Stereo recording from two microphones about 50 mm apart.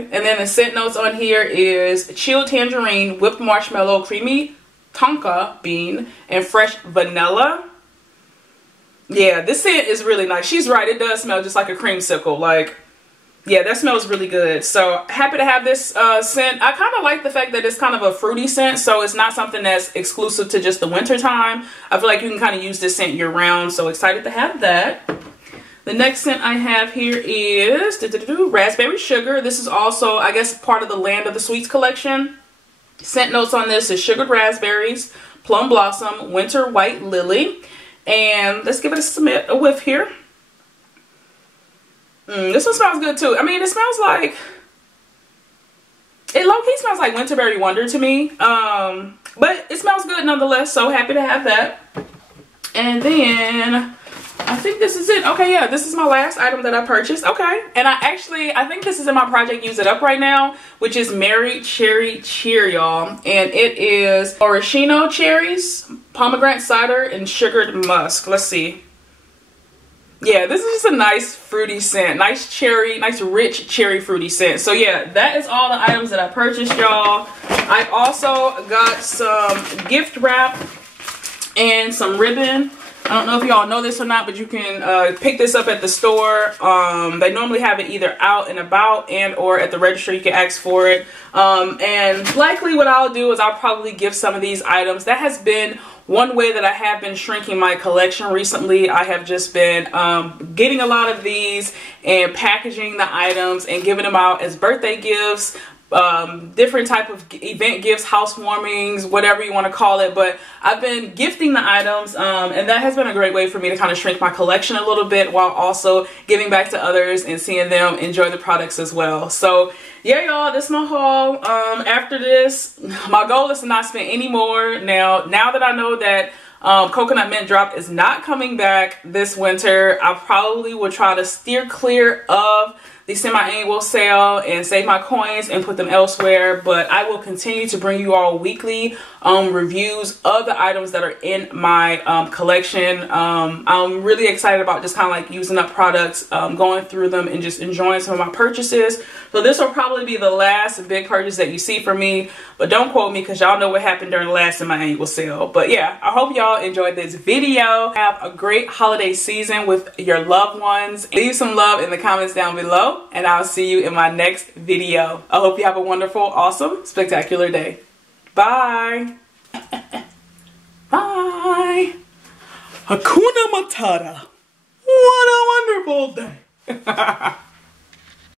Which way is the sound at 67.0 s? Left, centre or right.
Centre.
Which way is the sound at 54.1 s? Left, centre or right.
Left.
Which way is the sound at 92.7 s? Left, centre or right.
Centre.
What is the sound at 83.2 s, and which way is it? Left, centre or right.
A man's voice, centre.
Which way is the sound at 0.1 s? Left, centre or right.
Centre.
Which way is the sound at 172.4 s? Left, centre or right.
Centre.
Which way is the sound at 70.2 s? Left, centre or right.
Centre.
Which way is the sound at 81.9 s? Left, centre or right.
Left.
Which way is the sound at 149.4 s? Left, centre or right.
Left.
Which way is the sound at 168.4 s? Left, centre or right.
Centre.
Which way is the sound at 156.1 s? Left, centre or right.
Centre.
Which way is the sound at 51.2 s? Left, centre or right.
Centre.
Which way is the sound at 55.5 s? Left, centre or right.
Centre.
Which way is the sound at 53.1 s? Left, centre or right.
Centre.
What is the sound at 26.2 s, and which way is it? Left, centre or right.
A woman's voice, centre.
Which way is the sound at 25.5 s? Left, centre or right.
Centre.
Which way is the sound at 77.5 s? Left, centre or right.
Centre.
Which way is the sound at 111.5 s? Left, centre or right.
Centre.